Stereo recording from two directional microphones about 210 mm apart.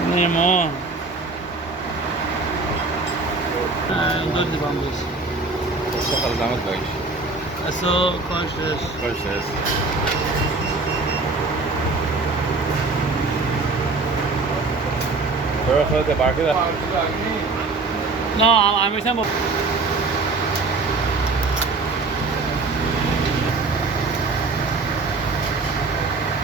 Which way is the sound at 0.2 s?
35° left (ahead or behind).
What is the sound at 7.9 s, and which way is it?
Speech, 25° left (ahead or behind).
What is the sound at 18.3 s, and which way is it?
Speech, 30° left (ahead or behind).